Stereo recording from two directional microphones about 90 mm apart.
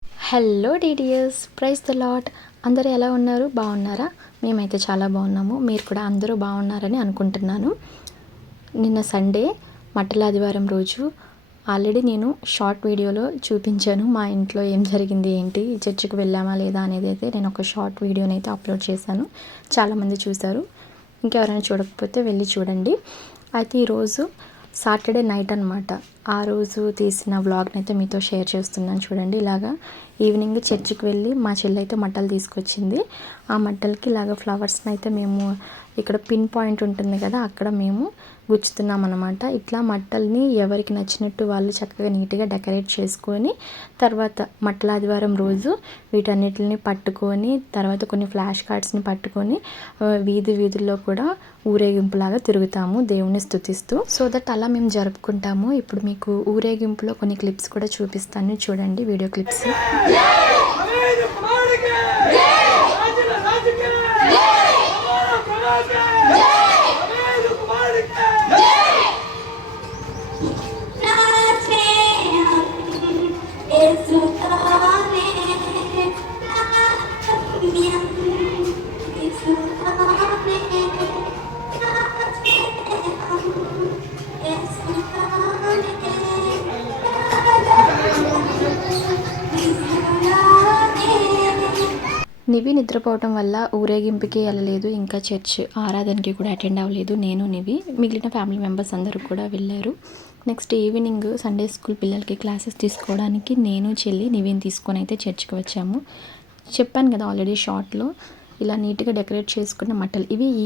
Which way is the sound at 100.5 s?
55° left (ahead or behind).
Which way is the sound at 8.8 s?
50° left (ahead or behind).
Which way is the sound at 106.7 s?
60° left (ahead or behind).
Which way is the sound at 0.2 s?
60° left (ahead or behind).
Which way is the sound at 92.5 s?
40° left (ahead or behind).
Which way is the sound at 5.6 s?
50° left (ahead or behind).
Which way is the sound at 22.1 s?
30° left (ahead or behind).